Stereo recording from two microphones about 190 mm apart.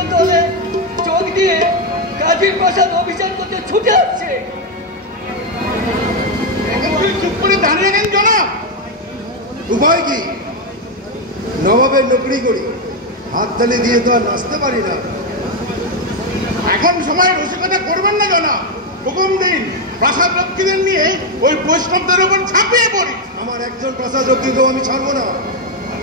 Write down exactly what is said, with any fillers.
যোগ দিয়ে গাজীর প্রসাদ অভিযান করতে ছুটে আসছে। চুপ করে দাঁড়িয়ে গেলেন জনাব। উপায় কি? নবাবের নকরি করি, হাততালি দিয়ে তো আর নাচতে পারি না। এখন সময় রসিকতা করবেন না জনাব, হুকুম দিন প্রাসাদ রক্ষীদের নিয়ে ওই বৈষ্ণবদের উপর ঝাঁপিয়ে পড়ি। আমার একজন প্রাসাদ রক্ষীকেও আমি ছাড়বো না।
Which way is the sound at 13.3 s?
45° right (ahead or behind).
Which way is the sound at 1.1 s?
20° right (ahead or behind).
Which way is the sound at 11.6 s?
45° right (ahead or behind).